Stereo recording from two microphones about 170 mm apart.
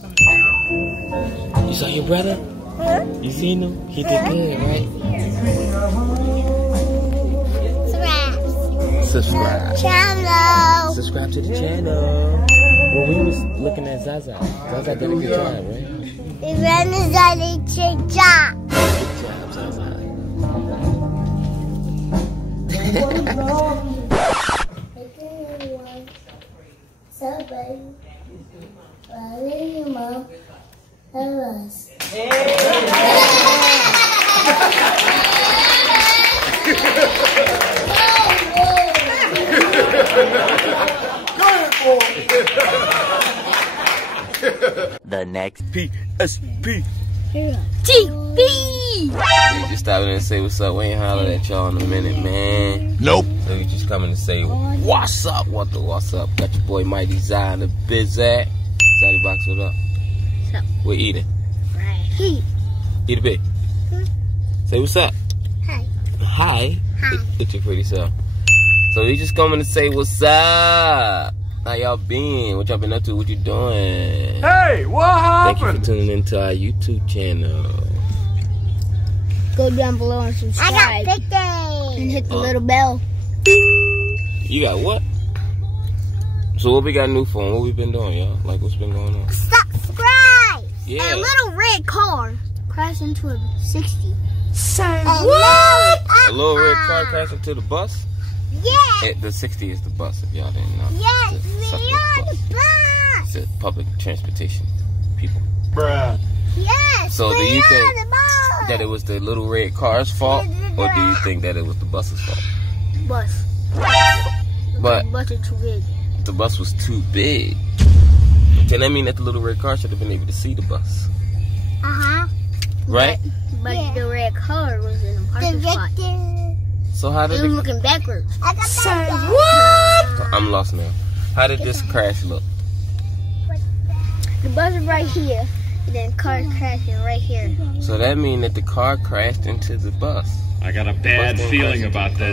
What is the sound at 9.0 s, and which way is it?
Music, 25° right (ahead or behind).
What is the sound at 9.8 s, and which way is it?
Child singing, 5° left (ahead or behind).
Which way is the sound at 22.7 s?
25° right (ahead or behind).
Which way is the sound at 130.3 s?
20° right (ahead or behind).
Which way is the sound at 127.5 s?
Centre (ahead or behind).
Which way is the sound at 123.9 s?
Centre (ahead or behind).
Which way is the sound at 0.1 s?
Centre (ahead or behind).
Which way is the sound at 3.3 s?
45° right (ahead or behind).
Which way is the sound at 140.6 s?
Centre (ahead or behind).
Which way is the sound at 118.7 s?
25° right (ahead or behind).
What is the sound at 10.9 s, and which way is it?
Speech, 25° right (ahead or behind).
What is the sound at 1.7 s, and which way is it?
Speech, 30° right (ahead or behind).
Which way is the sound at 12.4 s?
Centre (ahead or behind).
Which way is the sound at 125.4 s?
20° left (ahead or behind).